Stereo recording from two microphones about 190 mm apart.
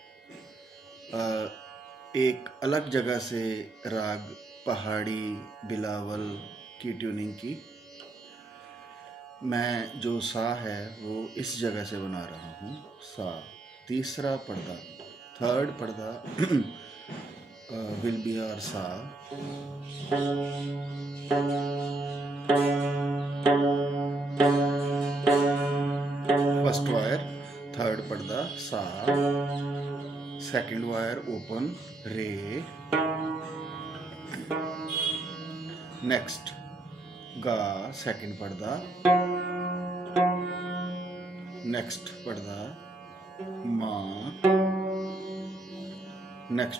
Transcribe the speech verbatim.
एक अलग जगह से राग पहाड़ी बिलावल की ट्यूनिंग की। मैं जो सा है वो इस जगह से बना रहा हूँ। सा तीसरा पर्दा, थर्ड पर्दा विल बी आर सा। फर्स्ट वायर थर्ड पर्दा सा, सेकंड वायर ओपन रे, नेक्स्ट गा सेकंड पर्दा, नेक्स्ट पर्दा मा, नेक्स्ट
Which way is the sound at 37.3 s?
20° left (ahead or behind).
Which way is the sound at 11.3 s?
20° left (ahead or behind).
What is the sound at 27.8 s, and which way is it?
Speech, 20° left (ahead or behind).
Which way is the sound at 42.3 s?
Centre (ahead or behind).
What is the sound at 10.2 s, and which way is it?
Speech, 20° left (ahead or behind).